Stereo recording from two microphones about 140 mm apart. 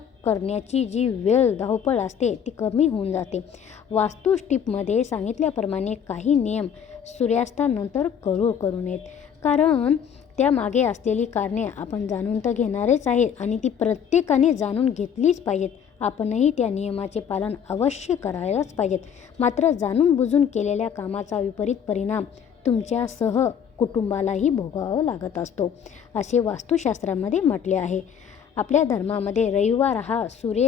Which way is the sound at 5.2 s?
55° left (ahead or behind).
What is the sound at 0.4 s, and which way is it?
Speech, 50° left (ahead or behind).